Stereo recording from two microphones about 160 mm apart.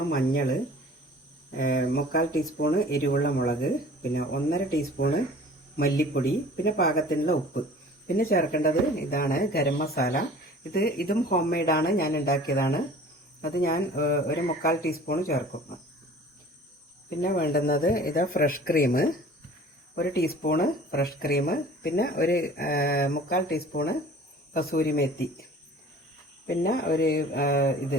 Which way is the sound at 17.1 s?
65° left (ahead or behind).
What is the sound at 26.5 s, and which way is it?
Speech, 65° left (ahead or behind).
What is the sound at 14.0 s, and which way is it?
Speech, 65° left (ahead or behind).